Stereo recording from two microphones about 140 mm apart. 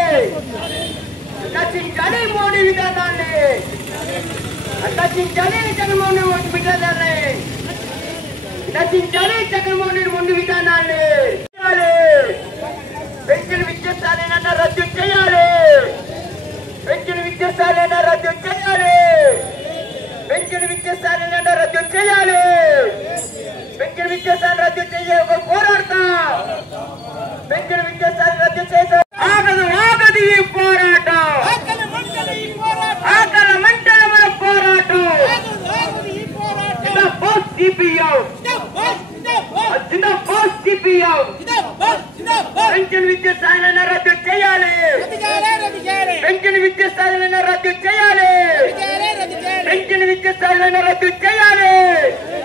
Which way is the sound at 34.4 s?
25° left (ahead or behind).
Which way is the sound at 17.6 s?
5° left (ahead or behind).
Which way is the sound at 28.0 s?
20° left (ahead or behind).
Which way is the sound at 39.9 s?
55° left (ahead or behind).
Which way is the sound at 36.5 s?
45° left (ahead or behind).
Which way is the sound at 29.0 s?
5° left (ahead or behind).